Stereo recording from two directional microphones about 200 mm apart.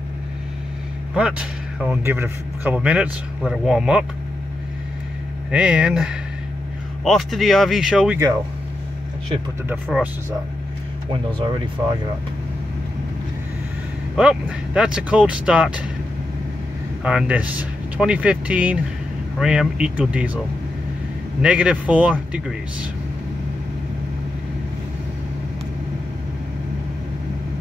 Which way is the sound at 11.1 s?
25° right (ahead or behind).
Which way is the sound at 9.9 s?
Centre (ahead or behind).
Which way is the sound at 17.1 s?
5° right (ahead or behind).